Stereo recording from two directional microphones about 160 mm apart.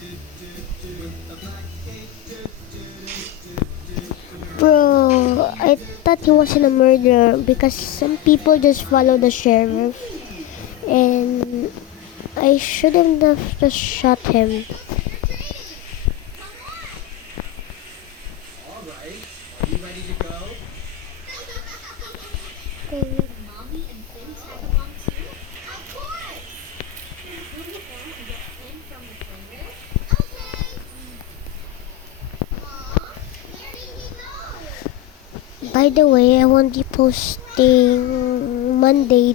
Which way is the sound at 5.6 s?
65° left (ahead or behind).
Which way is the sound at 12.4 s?
60° left (ahead or behind).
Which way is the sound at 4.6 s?
65° left (ahead or behind).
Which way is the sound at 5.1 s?
45° left (ahead or behind).